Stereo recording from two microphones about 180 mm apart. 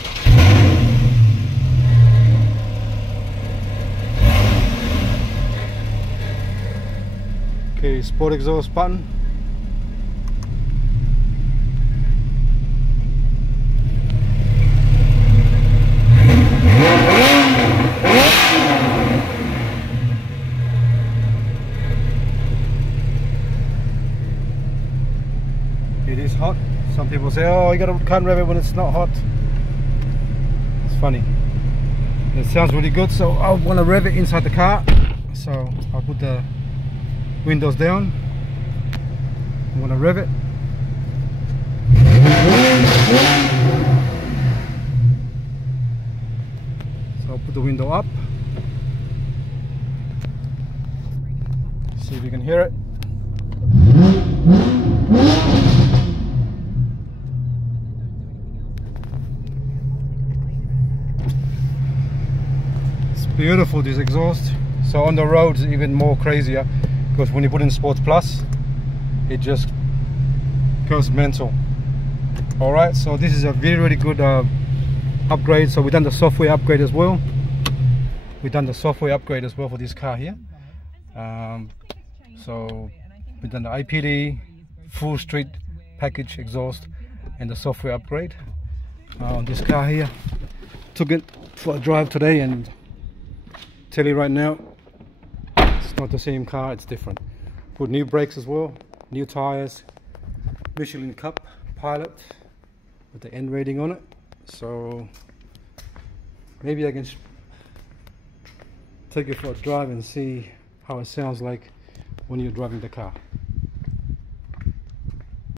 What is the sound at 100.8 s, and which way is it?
A man's voice, 10° right (ahead or behind).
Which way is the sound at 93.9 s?
10° left (ahead or behind).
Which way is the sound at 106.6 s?
Centre (ahead or behind).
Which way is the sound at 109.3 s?
20° left (ahead or behind).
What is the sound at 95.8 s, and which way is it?
A man's voice, 10° right (ahead or behind).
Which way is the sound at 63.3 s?
Centre (ahead or behind).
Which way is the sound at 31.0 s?
5° right (ahead or behind).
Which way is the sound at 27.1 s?
10° right (ahead or behind).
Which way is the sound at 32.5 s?
10° left (ahead or behind).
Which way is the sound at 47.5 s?
15° left (ahead or behind).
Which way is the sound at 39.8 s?
10° right (ahead or behind).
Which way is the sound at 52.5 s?
10° right (ahead or behind).